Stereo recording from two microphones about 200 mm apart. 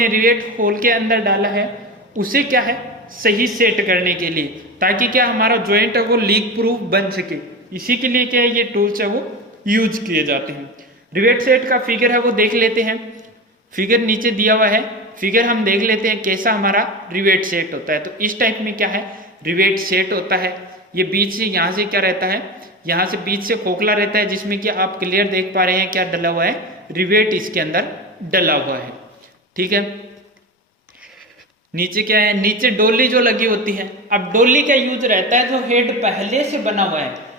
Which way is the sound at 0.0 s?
45° right (ahead or behind).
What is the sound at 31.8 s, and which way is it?
A man's voice, 45° right (ahead or behind).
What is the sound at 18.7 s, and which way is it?
A man's voice, 45° right (ahead or behind).